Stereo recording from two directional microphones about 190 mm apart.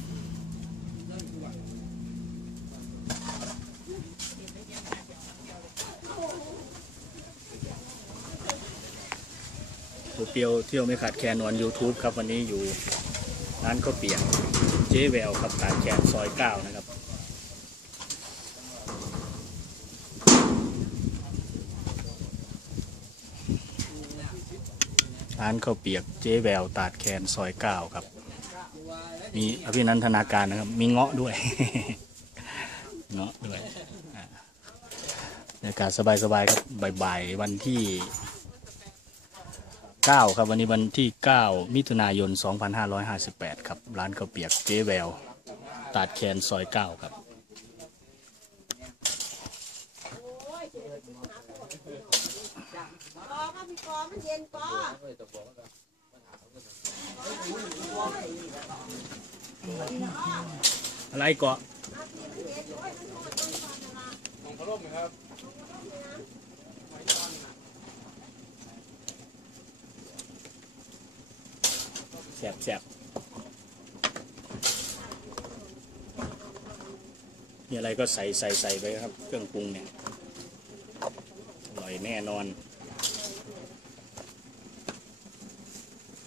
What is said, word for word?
เปียวเที่ยวไม่ขาดแคลนวัน ยูทูบ ครับวันนี้อยู่ร้านข้าวเปียกเจ๊แววครับขาดแคลนซอยเก้านะครับร้านข้าวเปียกเจ๊แววตาดแคนซอยเก้าครับมีอภินันทนาการนะครับมีเงาะด้วย เงาะด้วยบรรยากาศสบายๆครับบ่ายๆวันที่เก้าครับวันนี้วันที่เก้ามิถุนายนสองพันห้าร้อยห้าสิบแปดครับร้านข้าวเปียกเจ๊แววตาดแคนซอยเก้าครับอะไรเกาะของพระร่มครับแสบแสบมีอะไรก็ใส่ใส่ใส่ไปครับเครื่องปรุงเนี่ยอร่อยแน่นอน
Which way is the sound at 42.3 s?
15° left (ahead or behind).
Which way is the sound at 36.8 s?
5° left (ahead or behind).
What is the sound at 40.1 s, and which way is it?
Speech, 15° left (ahead or behind).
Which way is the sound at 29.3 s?
5° right (ahead or behind).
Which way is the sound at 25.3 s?
Centre (ahead or behind).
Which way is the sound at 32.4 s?
5° left (ahead or behind).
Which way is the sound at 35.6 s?
15° left (ahead or behind).